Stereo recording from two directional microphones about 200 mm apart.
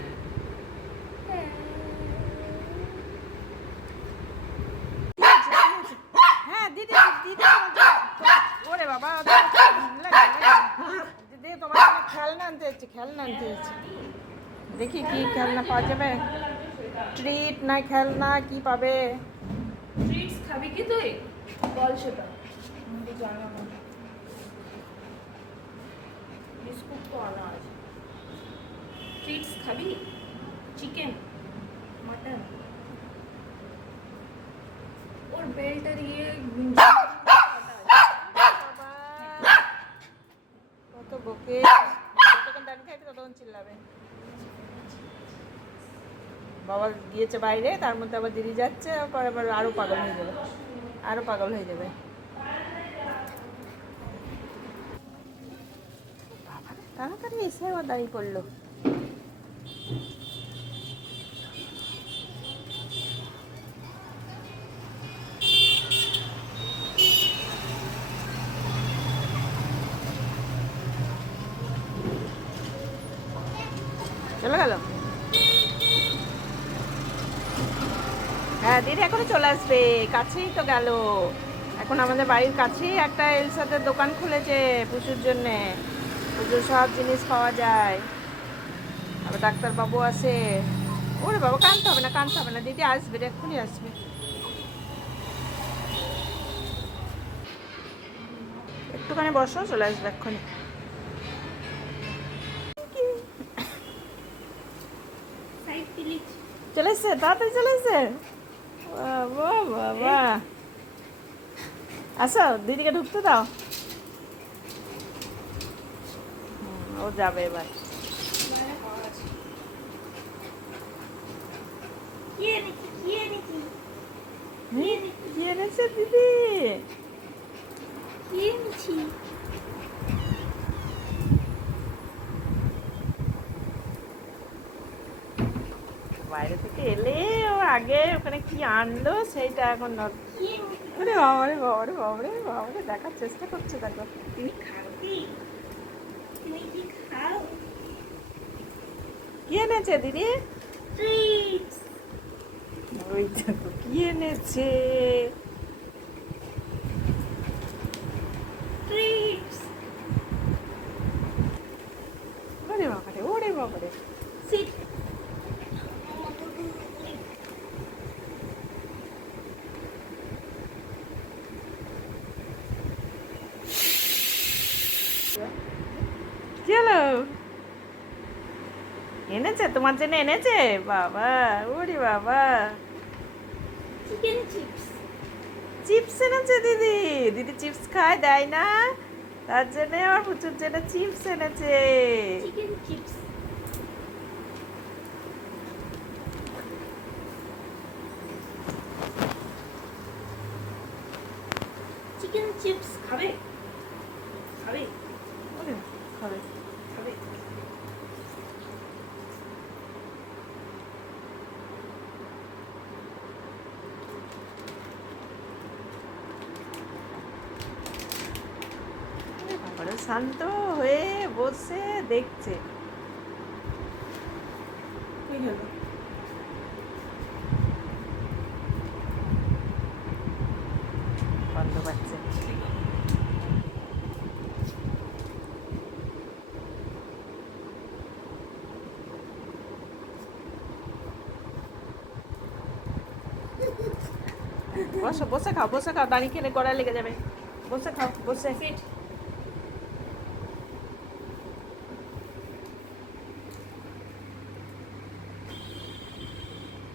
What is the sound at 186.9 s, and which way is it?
A woman's voice, centre (ahead or behind).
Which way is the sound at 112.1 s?
15° right (ahead or behind).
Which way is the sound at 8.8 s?
10° right (ahead or behind).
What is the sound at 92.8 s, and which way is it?
Speech, 5° right (ahead or behind).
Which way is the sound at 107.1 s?
15° right (ahead or behind).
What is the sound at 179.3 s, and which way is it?
A woman's voice, 5° left (ahead or behind).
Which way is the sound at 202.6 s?
60° right (ahead or behind).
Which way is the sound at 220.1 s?
Centre (ahead or behind).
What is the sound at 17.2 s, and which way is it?
A woman's voice, 10° right (ahead or behind).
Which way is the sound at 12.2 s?
15° right (ahead or behind).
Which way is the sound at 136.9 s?
10° right (ahead or behind).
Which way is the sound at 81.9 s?
5° right (ahead or behind).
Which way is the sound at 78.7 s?
10° right (ahead or behind).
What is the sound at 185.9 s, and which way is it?
A woman's voice, 5° right (ahead or behind).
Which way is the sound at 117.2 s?
10° right (ahead or behind).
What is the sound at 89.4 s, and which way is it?
Speech, 5° right (ahead or behind).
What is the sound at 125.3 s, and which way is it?
Speech, 15° right (ahead or behind).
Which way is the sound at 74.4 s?
10° right (ahead or behind).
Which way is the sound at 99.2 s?
5° right (ahead or behind).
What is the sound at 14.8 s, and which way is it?
A woman's voice, 5° right (ahead or behind).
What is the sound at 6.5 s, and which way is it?
Dog, 15° right (ahead or behind).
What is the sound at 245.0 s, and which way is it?
A woman's voice, centre (ahead or behind).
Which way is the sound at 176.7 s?
Centre (ahead or behind).